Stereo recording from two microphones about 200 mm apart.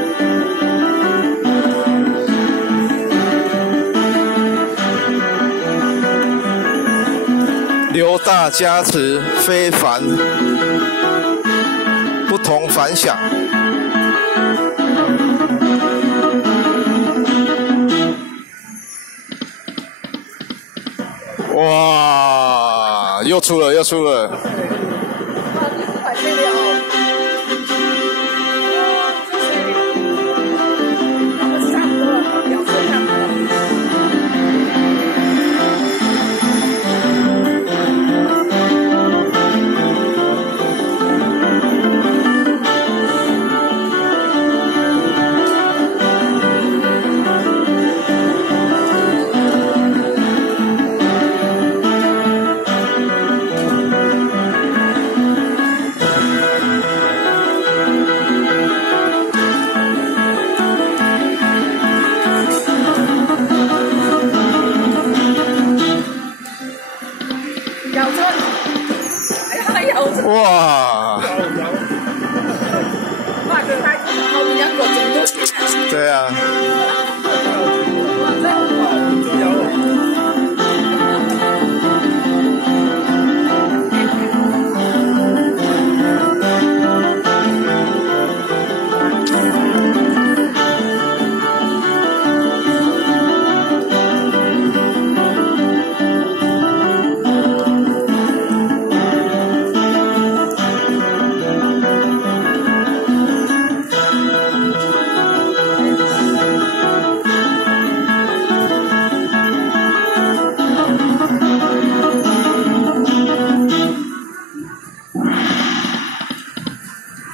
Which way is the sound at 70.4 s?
65° left (ahead or behind).